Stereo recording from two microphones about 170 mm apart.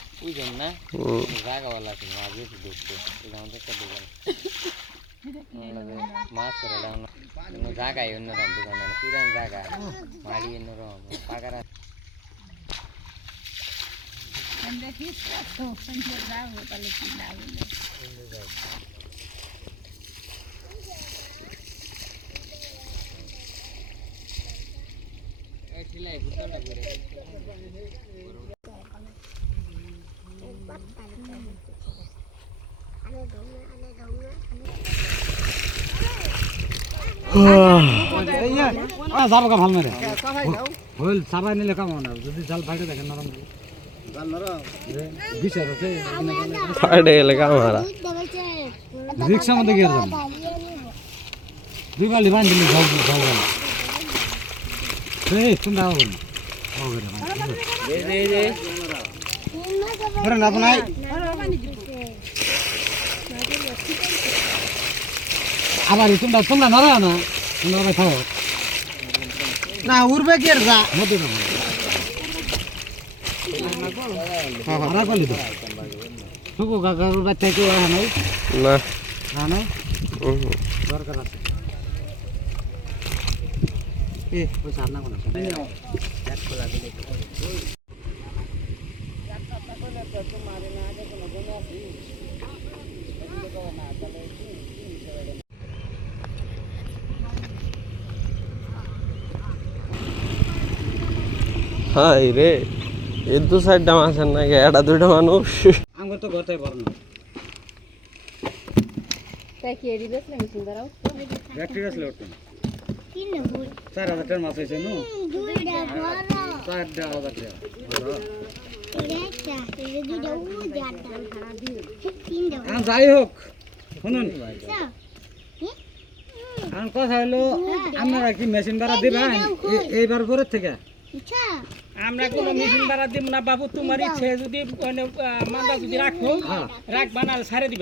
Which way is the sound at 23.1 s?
60° right (ahead or behind).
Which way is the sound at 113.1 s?
40° right (ahead or behind).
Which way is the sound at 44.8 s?
60° right (ahead or behind).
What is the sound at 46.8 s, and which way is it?
Speech, 10° right (ahead or behind).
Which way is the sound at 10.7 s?
40° right (ahead or behind).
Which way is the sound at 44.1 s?
20° left (ahead or behind).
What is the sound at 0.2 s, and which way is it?
Speech, 35° right (ahead or behind).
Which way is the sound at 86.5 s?
45° right (ahead or behind).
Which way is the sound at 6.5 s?
90° right.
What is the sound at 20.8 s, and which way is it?
Splash, 65° right (ahead or behind).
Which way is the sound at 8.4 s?
90° right.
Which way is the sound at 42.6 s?
70° right (ahead or behind).